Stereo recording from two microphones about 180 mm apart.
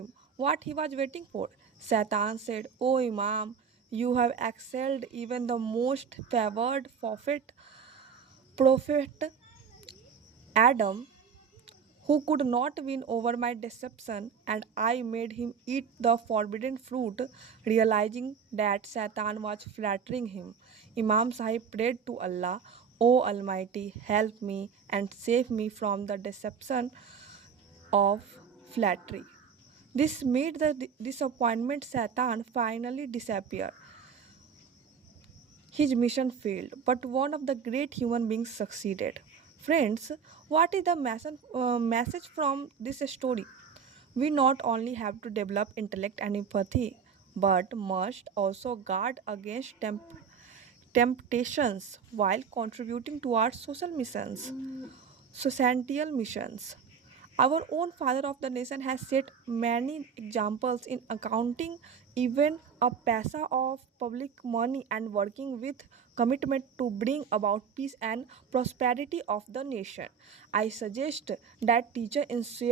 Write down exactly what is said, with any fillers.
what he was waiting for. Satan said, "O Imam, you have excelled even the most favored prophet, prophet Adam, who could not win over my deception, and I made him eat the forbidden fruit." Realizing that Satan was flattering him, Imam Sahib prayed to Allah, "O Almighty, help me and save me from the deception of flattery." This made the disappointment Satan finally disappear. His mission failed, but one of the great human beings succeeded. Friends, what is the message, uh, message from this story? We not only have to develop intellect and empathy, but must also guard against temp- temptations while contributing to our social missions, societal missions. Our own father of the nation has set many examples in accounting even a paisa of public money and working with commitment to bring about peace and prosperity of the nation. I suggest that teachers ensure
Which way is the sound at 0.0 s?
30° right (ahead or behind).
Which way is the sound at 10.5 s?
40° right (ahead or behind).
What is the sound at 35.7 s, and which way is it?
Speech, 35° right (ahead or behind).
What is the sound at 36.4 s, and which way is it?
A woman's voice, 40° right (ahead or behind).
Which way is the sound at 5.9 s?
35° right (ahead or behind).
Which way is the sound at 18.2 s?
40° right (ahead or behind).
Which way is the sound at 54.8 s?
35° right (ahead or behind).